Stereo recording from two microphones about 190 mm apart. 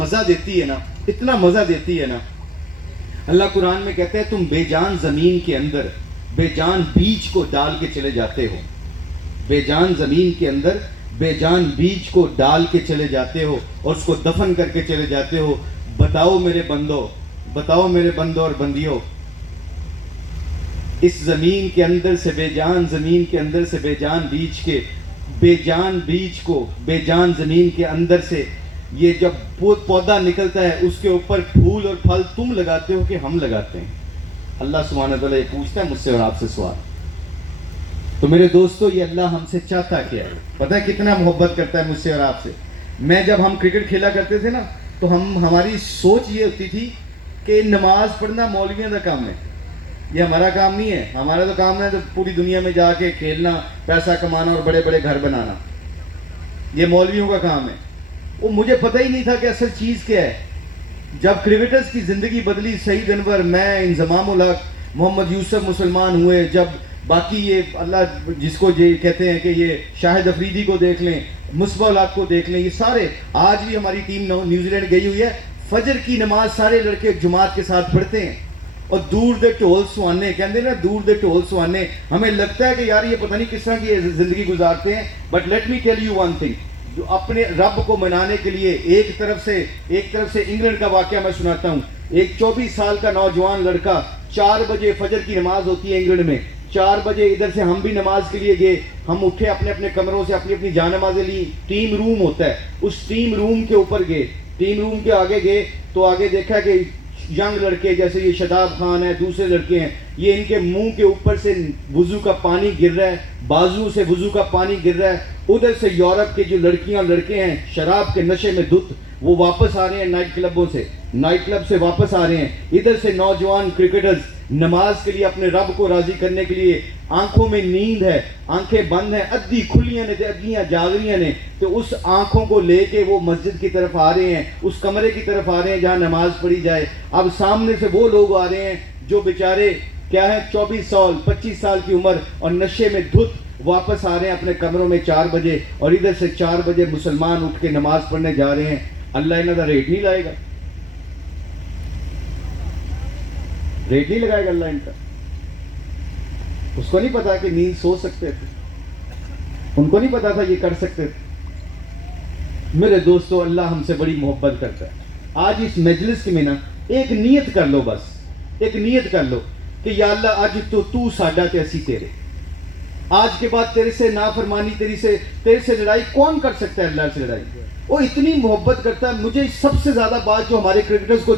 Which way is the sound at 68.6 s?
45° right (ahead or behind).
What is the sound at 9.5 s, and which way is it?
Speech, 40° right (ahead or behind).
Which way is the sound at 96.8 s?
30° right (ahead or behind).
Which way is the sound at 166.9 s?
40° right (ahead or behind).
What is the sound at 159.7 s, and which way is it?
Speech, 35° right (ahead or behind).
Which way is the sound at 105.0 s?
35° right (ahead or behind).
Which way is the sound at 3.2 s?
45° right (ahead or behind).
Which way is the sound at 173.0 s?
40° right (ahead or behind).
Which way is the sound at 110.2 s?
35° right (ahead or behind).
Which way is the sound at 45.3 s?
55° right (ahead or behind).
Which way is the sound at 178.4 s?
40° right (ahead or behind).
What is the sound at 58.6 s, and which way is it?
A man's voice, 45° right (ahead or behind).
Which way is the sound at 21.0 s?
45° right (ahead or behind).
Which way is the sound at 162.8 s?
40° right (ahead or behind).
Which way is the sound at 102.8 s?
40° right (ahead or behind).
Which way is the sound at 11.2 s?
45° right (ahead or behind).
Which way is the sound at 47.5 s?
55° right (ahead or behind).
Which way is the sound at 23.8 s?
40° right (ahead or behind).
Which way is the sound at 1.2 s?
45° right (ahead or behind).